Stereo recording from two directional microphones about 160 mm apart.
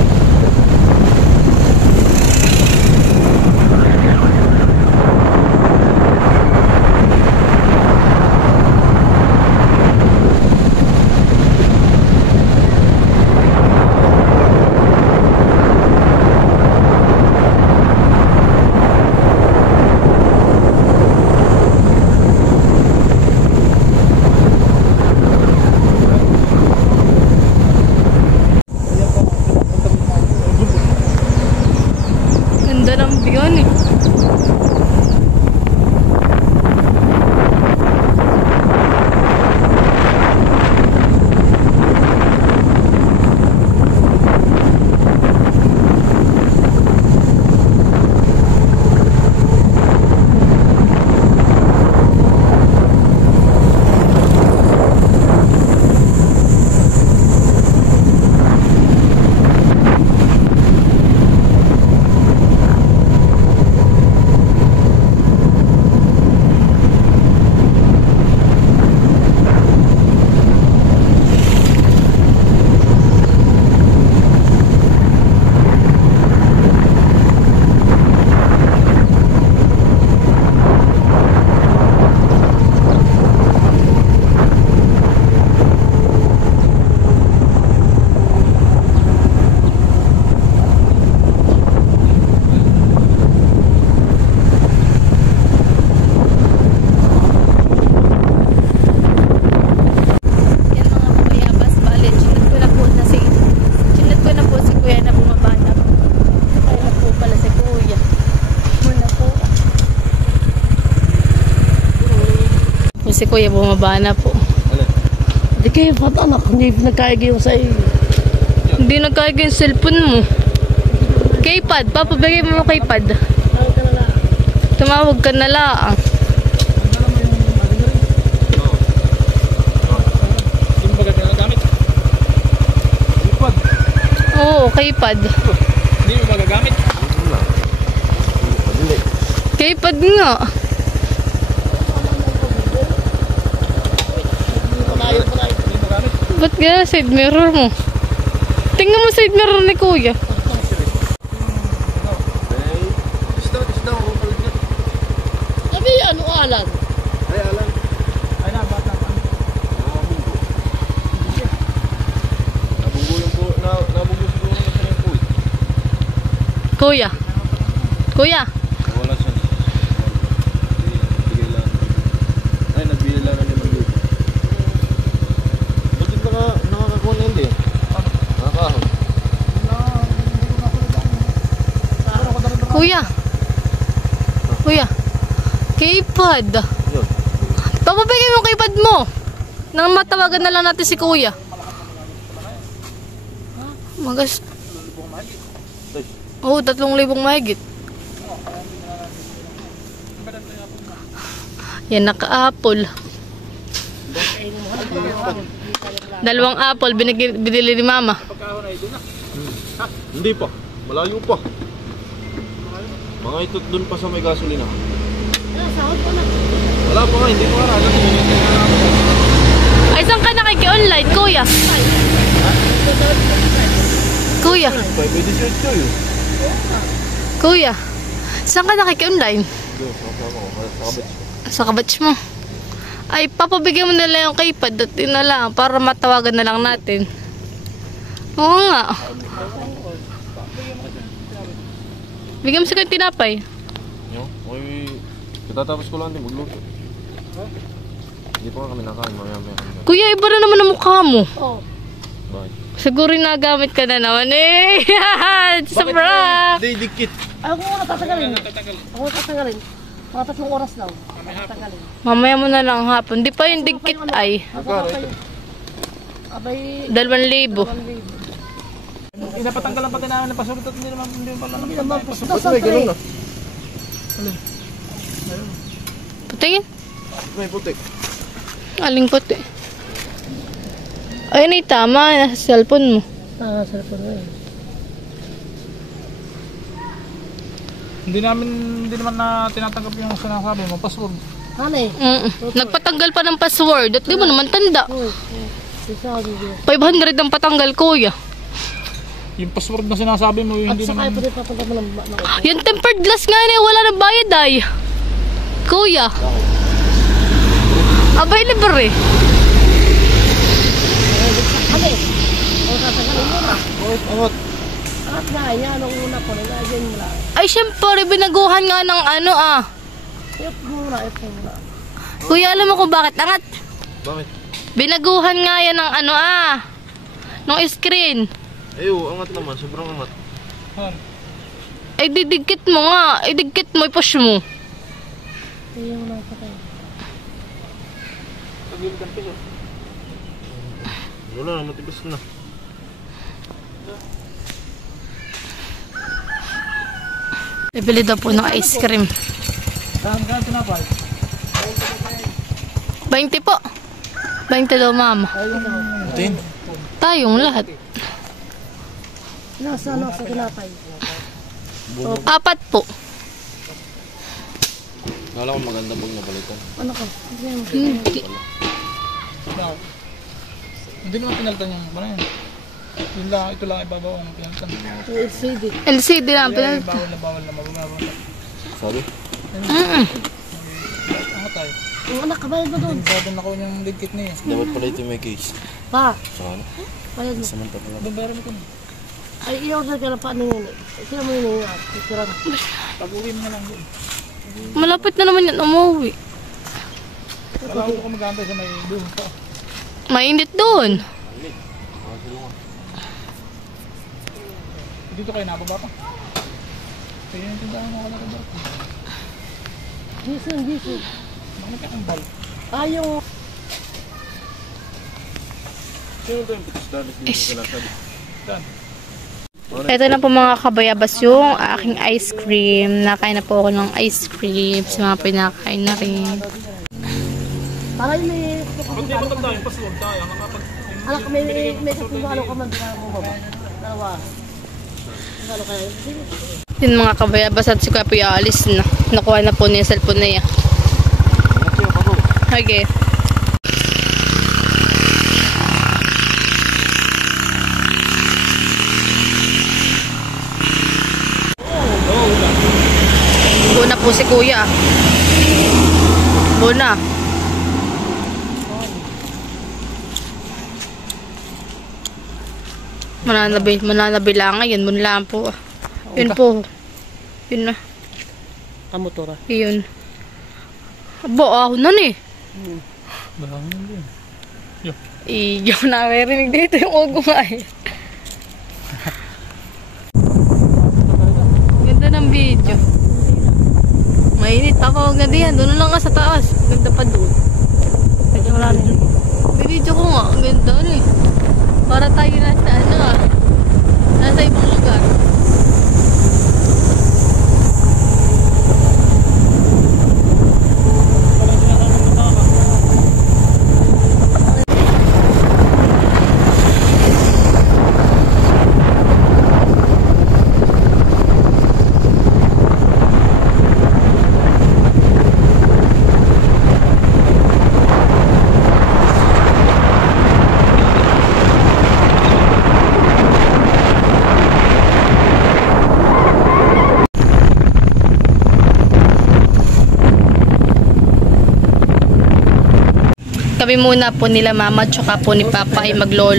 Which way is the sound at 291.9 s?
5° left (ahead or behind).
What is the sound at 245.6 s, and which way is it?
Speech, 30° left (ahead or behind).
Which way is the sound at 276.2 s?
5° left (ahead or behind).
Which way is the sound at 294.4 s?
10° left (ahead or behind).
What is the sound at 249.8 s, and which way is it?
A man's voice, 15° left (ahead or behind).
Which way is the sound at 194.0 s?
15° left (ahead or behind).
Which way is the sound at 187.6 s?
20° left (ahead or behind).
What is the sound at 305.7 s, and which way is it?
Speech, 5° right (ahead or behind).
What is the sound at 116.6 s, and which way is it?
Speech, 70° left (ahead or behind).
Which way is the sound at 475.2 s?
10° left (ahead or behind).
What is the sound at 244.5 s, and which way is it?
Stir, 50° left (ahead or behind).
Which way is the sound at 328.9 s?
10° left (ahead or behind).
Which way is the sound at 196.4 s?
15° left (ahead or behind).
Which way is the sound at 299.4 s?
50° left (ahead or behind).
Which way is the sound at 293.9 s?
20° left (ahead or behind).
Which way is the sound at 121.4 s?
5° left (ahead or behind).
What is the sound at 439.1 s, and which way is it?
Speech, 10° left (ahead or behind).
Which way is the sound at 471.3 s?
10° left (ahead or behind).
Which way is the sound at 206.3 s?
5° left (ahead or behind).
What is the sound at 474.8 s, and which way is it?
A woman's voice, 30° left (ahead or behind).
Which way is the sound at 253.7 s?
10° left (ahead or behind).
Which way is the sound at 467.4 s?
5° left (ahead or behind).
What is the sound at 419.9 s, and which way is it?
Speech, 5° left (ahead or behind).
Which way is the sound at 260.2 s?
20° right (ahead or behind).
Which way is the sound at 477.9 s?
5° left (ahead or behind).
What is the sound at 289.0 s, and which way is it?
Speech, 10° right (ahead or behind).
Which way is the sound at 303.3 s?
Centre (ahead or behind).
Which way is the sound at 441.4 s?
15° right (ahead or behind).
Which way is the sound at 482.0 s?
5° left (ahead or behind).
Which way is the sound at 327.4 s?
5° left (ahead or behind).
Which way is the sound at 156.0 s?
65° left (ahead or behind).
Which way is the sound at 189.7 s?
15° left (ahead or behind).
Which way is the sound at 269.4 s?
35° left (ahead or behind).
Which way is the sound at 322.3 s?
10° right (ahead or behind).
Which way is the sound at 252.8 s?
15° right (ahead or behind).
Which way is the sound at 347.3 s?
5° right (ahead or behind).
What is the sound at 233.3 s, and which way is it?
A man's voice, 5° left (ahead or behind).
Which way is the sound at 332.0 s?
5° left (ahead or behind).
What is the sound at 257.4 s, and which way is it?
Speech, 5° right (ahead or behind).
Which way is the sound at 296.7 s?
15° left (ahead or behind).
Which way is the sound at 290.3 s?
35° left (ahead or behind).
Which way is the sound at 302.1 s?
5° left (ahead or behind).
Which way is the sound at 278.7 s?
Centre (ahead or behind).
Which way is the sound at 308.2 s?
10° left (ahead or behind).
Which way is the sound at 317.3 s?
5° right (ahead or behind).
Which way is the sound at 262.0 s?
15° left (ahead or behind).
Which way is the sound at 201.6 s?
5° left (ahead or behind).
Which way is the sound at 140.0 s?
5° left (ahead or behind).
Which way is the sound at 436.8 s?
5° right (ahead or behind).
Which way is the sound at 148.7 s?
5° left (ahead or behind).